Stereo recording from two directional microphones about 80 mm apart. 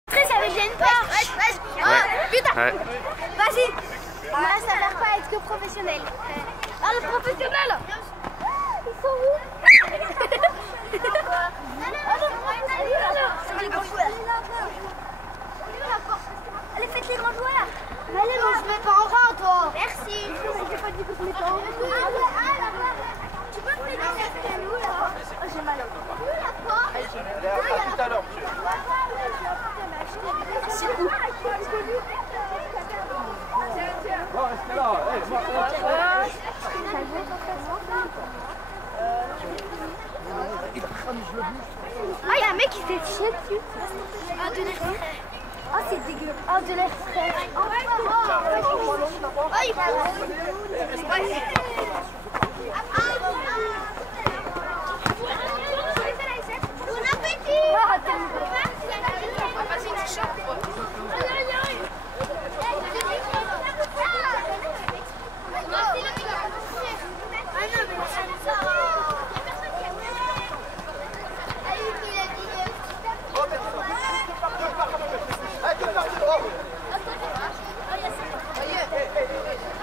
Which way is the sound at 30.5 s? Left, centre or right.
Right.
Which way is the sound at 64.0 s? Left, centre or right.
Centre.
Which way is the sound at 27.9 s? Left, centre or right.
Centre.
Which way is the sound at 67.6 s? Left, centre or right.
Right.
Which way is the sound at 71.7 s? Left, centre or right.
Right.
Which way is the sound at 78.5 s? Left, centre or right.
Right.